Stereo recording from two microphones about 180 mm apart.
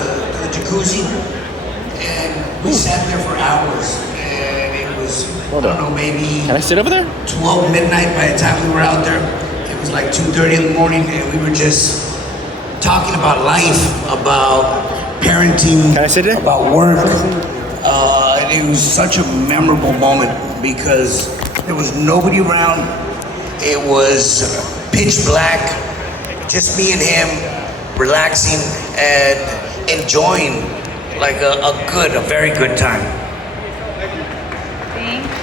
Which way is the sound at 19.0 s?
30° right (ahead or behind).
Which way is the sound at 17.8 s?
25° right (ahead or behind).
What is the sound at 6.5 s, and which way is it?
Speech, 35° right (ahead or behind).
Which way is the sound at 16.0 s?
40° right (ahead or behind).